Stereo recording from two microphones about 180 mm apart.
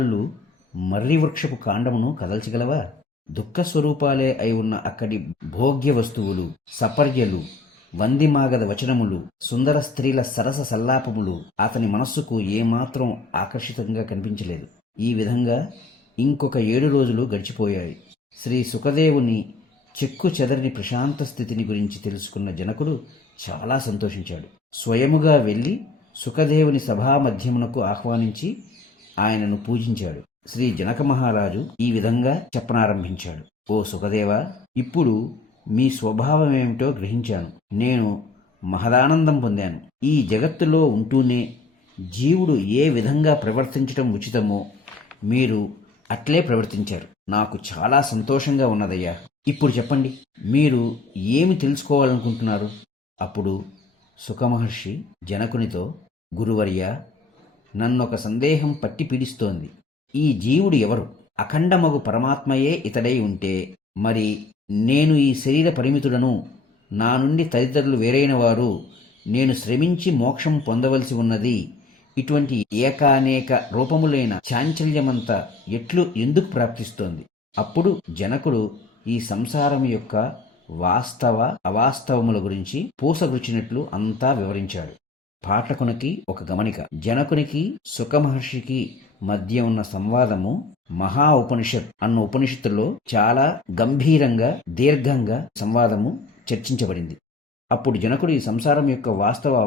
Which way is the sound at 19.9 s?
50° left (ahead or behind).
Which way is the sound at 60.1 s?
50° left (ahead or behind).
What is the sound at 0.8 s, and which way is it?
Speech, 50° left (ahead or behind).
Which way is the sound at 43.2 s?
55° left (ahead or behind).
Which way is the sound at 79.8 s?
50° left (ahead or behind).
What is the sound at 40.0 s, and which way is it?
Speech, 50° left (ahead or behind).